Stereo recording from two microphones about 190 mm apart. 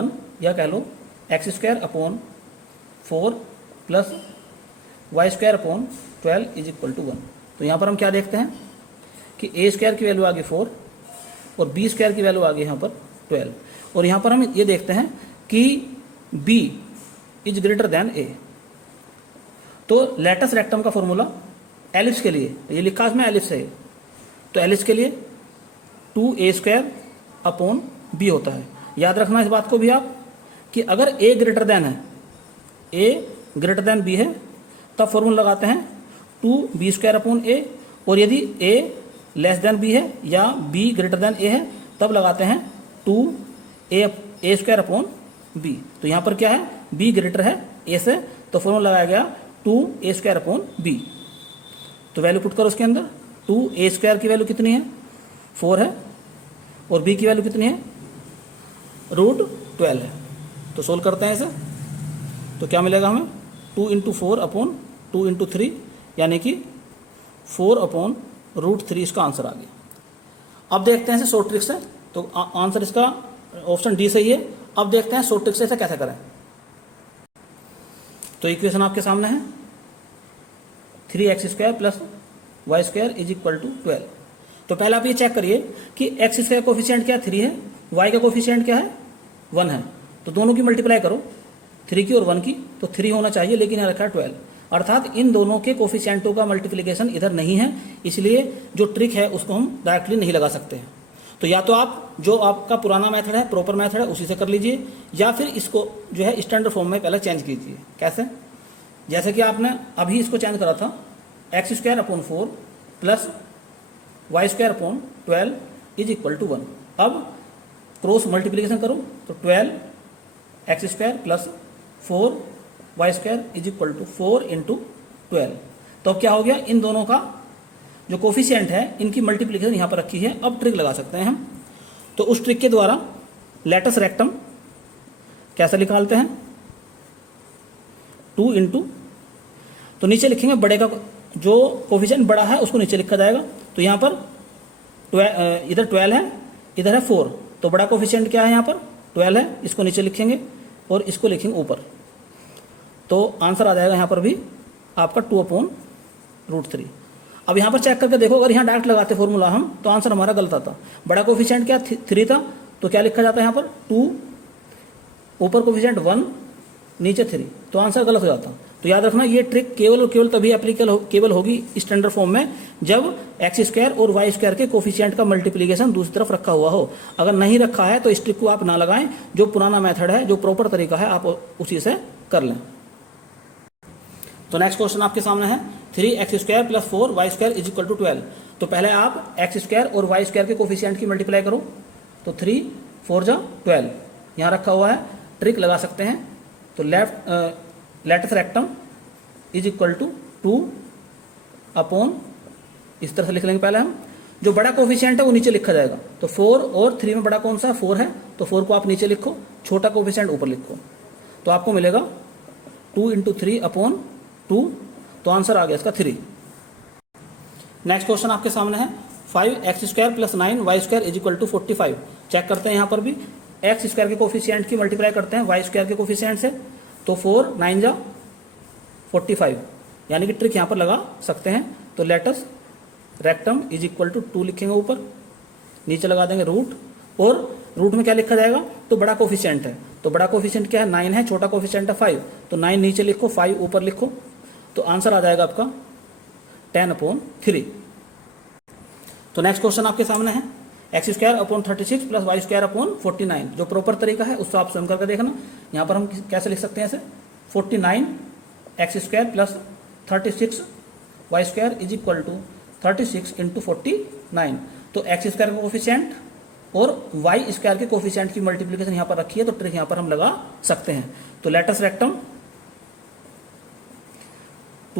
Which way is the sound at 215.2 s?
55° right (ahead or behind).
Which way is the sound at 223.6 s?
50° right (ahead or behind).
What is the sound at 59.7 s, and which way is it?
A man's voice, 40° right (ahead or behind).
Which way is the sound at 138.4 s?
45° right (ahead or behind).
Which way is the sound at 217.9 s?
25° right (ahead or behind).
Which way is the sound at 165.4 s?
50° right (ahead or behind).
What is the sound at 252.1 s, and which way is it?
Speech, 45° right (ahead or behind).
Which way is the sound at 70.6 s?
20° right (ahead or behind).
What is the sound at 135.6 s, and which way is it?
A woman's voice, 45° right (ahead or behind).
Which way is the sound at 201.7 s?
55° right (ahead or behind).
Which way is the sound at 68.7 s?
35° right (ahead or behind).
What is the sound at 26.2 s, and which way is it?
Speech, 45° right (ahead or behind).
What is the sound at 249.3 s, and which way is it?
Speech, 25° right (ahead or behind).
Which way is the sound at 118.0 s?
50° right (ahead or behind).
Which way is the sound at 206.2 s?
55° right (ahead or behind).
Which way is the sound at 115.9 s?
50° right (ahead or behind).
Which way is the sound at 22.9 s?
50° right (ahead or behind).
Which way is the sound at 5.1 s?
55° right (ahead or behind).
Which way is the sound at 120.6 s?
45° right (ahead or behind).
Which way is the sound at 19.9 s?
50° right (ahead or behind).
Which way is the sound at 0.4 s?
55° right (ahead or behind).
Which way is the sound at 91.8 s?
50° right (ahead or behind).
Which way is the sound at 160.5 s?
45° right (ahead or behind).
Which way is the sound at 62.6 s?
35° right (ahead or behind).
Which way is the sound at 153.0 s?
45° right (ahead or behind).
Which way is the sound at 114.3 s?
50° right (ahead or behind).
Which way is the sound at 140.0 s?
45° right (ahead or behind).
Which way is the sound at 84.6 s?
35° right (ahead or behind).